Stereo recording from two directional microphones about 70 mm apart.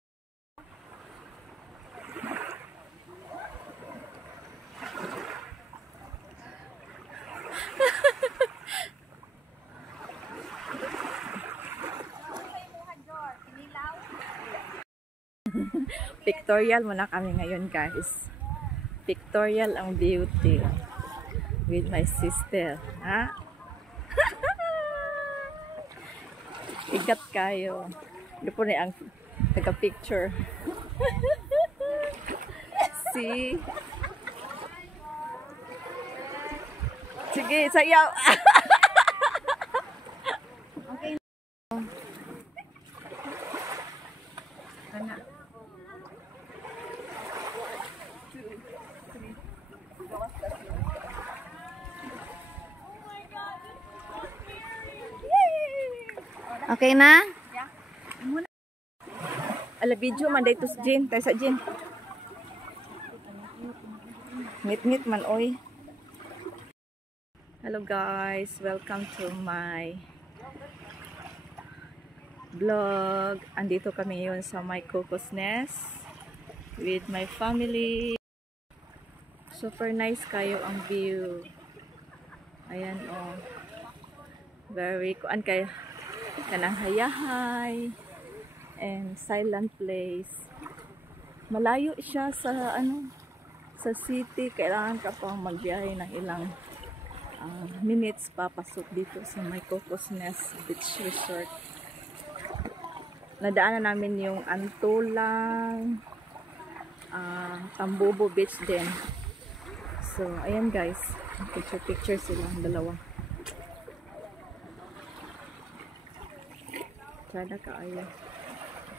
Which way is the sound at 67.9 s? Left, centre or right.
Centre.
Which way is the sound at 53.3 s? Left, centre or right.
Left.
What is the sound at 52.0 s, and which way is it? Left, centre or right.
Splash, right.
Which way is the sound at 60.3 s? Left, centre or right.
Right.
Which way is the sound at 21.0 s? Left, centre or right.
Right.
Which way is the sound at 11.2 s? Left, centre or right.
Centre.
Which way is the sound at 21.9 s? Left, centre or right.
Centre.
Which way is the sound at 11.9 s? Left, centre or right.
Right.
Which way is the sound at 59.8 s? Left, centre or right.
Centre.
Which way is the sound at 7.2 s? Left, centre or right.
Centre.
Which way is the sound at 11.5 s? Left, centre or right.
Right.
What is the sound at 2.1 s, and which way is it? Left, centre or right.
Boat, right.